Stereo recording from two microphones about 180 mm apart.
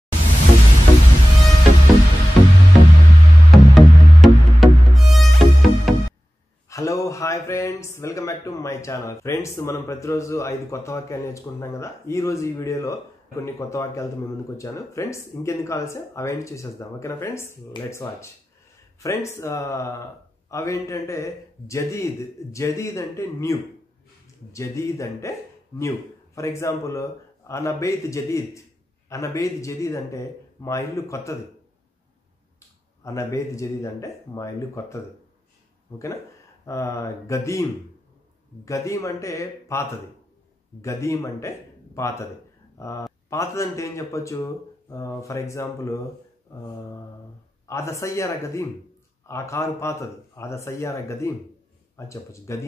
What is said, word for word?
Hello hi friends, welcome back to my channel. Friends, మనం ప్రతిరోజు ఐదు కొత్త వాక్యాలు నేర్చుకుంటున్నాం కదా. ఈ రోజు ఈ వీడియోలో కొన్ని కొత్త వాక్యాలతో మేము ముందుకు వచ్చాను. ఫ్రెండ్స్, ఇంకెందుకు ఆలస్యం, అవేంటి చూసేద్దాం. ఓకేనా ఫ్రెండ్స్, లెట్స్ వాచ్. ఫ్రెండ్స్, అవేంటంటే జదీద్. జదీద్ అంటే న్యూ. జదీద్ అంటే న్యూ. ఫర్ ఎగ్జాంపుల్, అనా బైత్ జదీద్. అనా బైత్ జదీద్ అంటే మా ఇల్లు కొత్తది. అనా బైత్ జదీద్ అంటే మా ఇల్లు కొత్తది. ఓకేనా. గదీం. గదీం అంటే పాతది. గదీం అంటే పాతది. పాతది అంటే ఏం చెప్పచ్చు? For example, ఆద సయ్యార గదీం. ఆ కారు పాతది. ఆద సయ్యార గదీం అని చెప్పచ్చు. గదీం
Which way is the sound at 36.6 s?
15° left (ahead or behind).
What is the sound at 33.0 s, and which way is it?
A man's voice, 15° left (ahead or behind).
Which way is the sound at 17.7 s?
15° left (ahead or behind).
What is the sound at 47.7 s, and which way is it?
Speech, 15° left (ahead or behind).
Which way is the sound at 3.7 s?
Centre (ahead or behind).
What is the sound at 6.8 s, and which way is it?
Speech, 15° left (ahead or behind).